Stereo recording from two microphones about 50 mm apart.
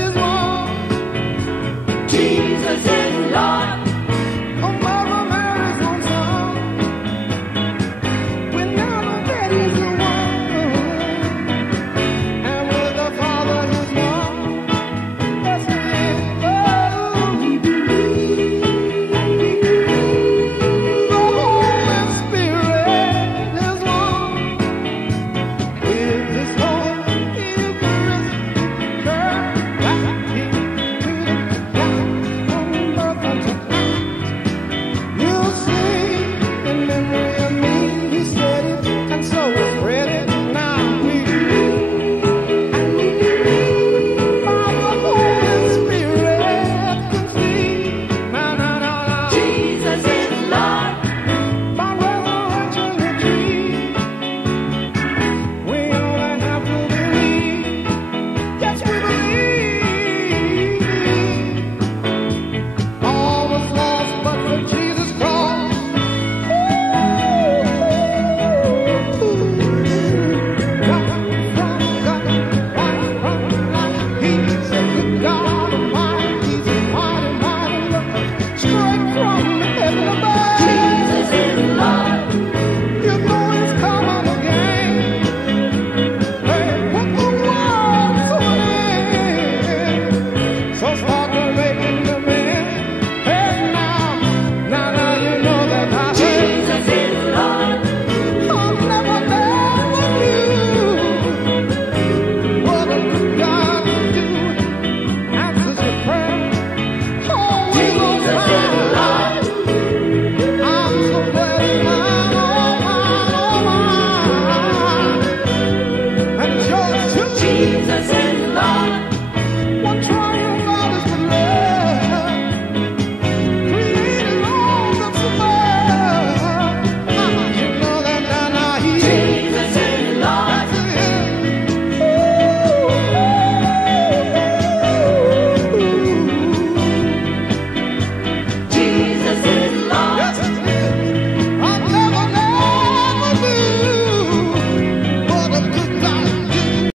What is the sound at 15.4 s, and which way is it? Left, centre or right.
Music, left.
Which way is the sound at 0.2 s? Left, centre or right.
Left.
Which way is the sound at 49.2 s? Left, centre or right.
Left.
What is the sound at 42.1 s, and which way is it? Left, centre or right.
Music, left.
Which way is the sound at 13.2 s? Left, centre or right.
Left.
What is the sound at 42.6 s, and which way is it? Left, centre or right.
Music, left.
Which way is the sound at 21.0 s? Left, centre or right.
Left.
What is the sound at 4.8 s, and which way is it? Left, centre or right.
Music, left.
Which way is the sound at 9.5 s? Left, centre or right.
Left.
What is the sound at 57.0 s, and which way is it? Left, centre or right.
Music, left.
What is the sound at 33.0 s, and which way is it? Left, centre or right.
Music, left.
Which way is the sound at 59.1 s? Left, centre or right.
Left.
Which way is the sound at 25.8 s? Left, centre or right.
Left.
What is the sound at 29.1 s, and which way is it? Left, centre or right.
Music, left.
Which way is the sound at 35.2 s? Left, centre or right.
Left.